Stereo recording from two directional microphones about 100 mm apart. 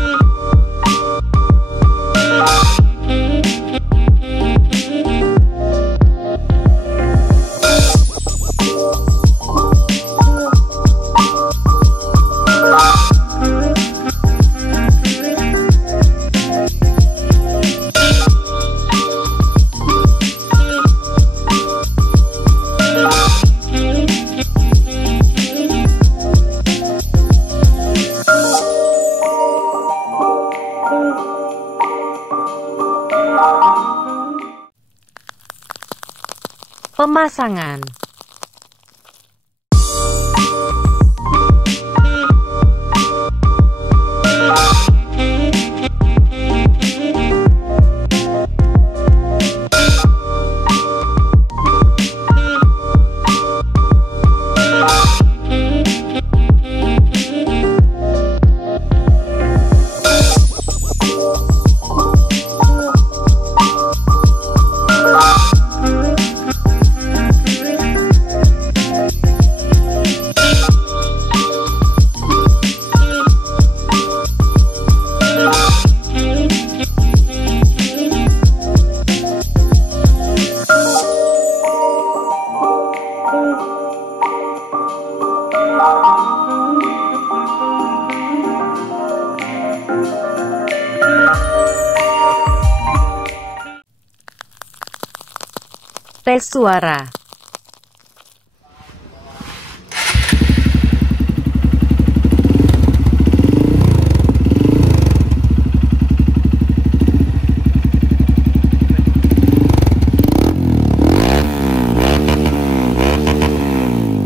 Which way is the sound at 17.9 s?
Centre (ahead or behind).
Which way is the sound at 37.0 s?
Centre (ahead or behind).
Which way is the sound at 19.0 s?
15° right (ahead or behind).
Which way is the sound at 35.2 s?
5° left (ahead or behind).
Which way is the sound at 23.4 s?
15° right (ahead or behind).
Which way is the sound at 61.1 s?
15° right (ahead or behind).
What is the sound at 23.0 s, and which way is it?
Music, centre (ahead or behind).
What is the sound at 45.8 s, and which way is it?
Music, centre (ahead or behind).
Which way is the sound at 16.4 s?
15° right (ahead or behind).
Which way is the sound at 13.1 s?
15° right (ahead or behind).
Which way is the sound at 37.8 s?
10° left (ahead or behind).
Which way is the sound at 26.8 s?
15° right (ahead or behind).